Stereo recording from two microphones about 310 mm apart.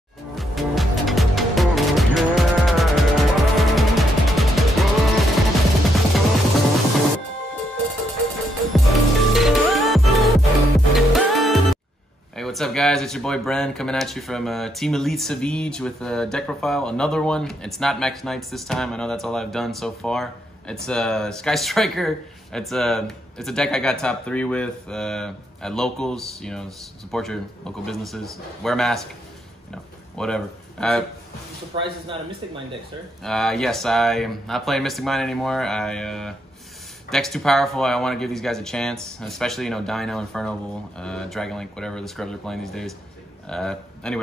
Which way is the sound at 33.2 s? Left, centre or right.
Centre.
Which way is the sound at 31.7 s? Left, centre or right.
Centre.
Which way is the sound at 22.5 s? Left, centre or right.
Centre.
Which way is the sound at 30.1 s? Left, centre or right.
Centre.